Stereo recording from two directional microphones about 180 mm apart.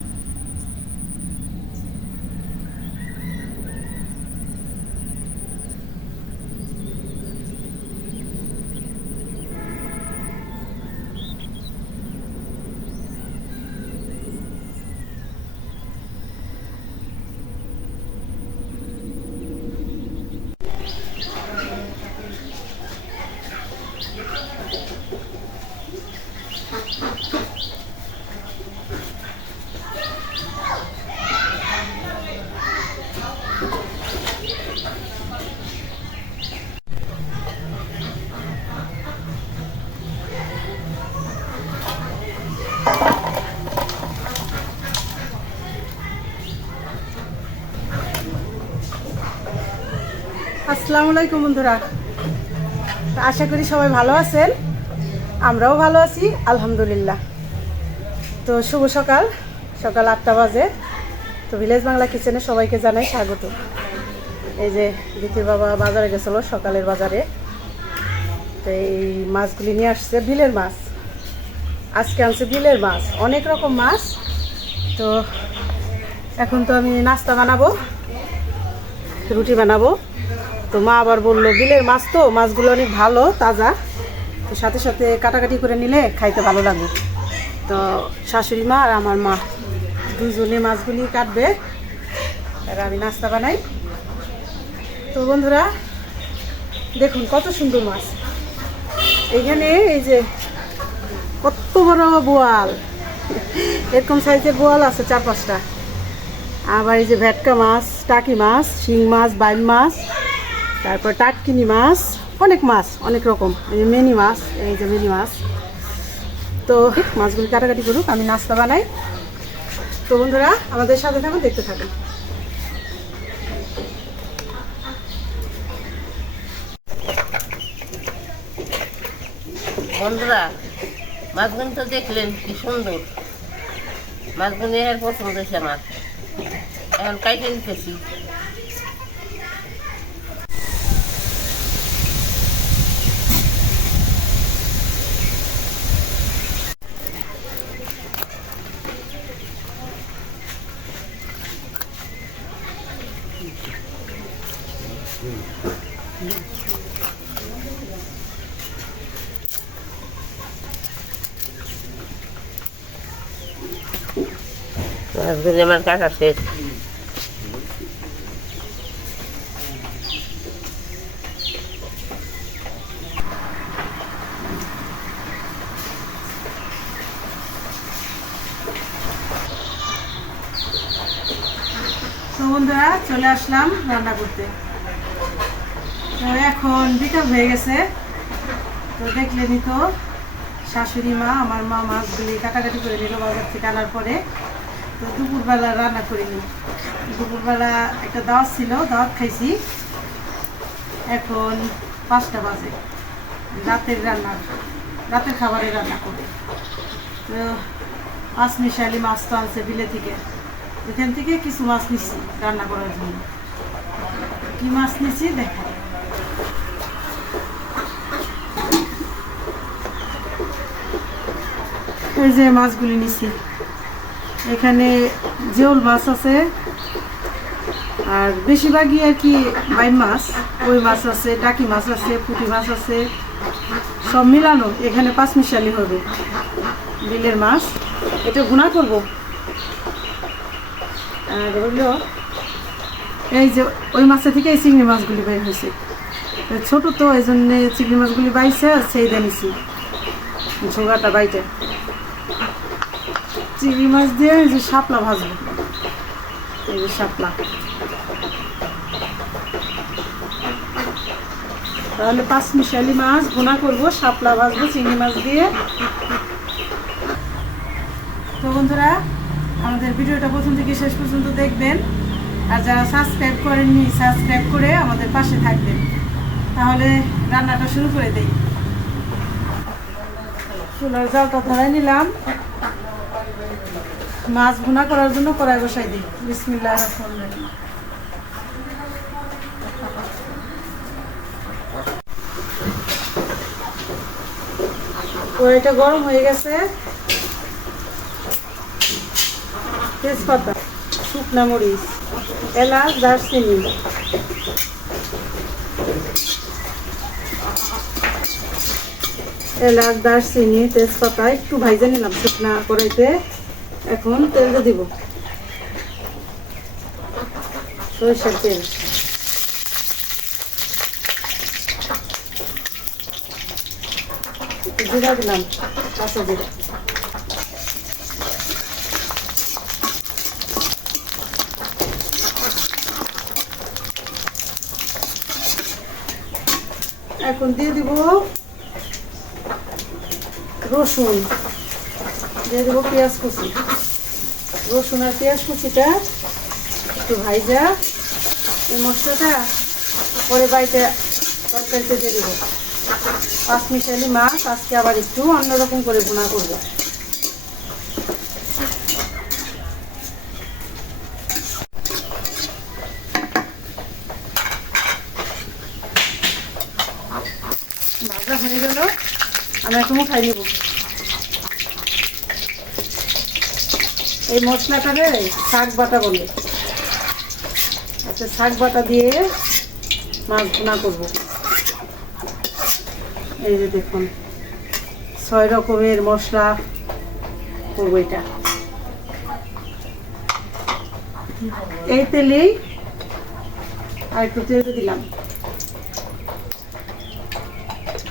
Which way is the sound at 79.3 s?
10° right (ahead or behind).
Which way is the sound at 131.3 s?
Centre (ahead or behind).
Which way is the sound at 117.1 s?
15° right (ahead or behind).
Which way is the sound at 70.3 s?
15° right (ahead or behind).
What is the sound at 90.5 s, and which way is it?
Speech, 5° right (ahead or behind).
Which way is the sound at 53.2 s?
10° right (ahead or behind).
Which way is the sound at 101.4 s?
10° right (ahead or behind).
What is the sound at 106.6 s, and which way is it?
A woman's voice, 10° right (ahead or behind).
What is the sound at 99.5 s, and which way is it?
A woman's voice, 10° right (ahead or behind).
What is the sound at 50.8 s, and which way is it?
A woman's voice, 10° right (ahead or behind).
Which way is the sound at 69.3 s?
10° right (ahead or behind).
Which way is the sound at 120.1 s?
15° right (ahead or behind).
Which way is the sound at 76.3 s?
10° right (ahead or behind).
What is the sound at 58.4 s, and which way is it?
A woman's voice, 15° right (ahead or behind).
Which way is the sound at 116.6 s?
25° right (ahead or behind).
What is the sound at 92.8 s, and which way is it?
A woman's voice, 10° right (ahead or behind).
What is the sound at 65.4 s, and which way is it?
A woman's voice, 10° right (ahead or behind).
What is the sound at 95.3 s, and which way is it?
A woman's voice, 10° right (ahead or behind).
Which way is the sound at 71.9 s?
10° right (ahead or behind).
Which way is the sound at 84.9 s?
25° right (ahead or behind).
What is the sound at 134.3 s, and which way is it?
Speech, centre (ahead or behind).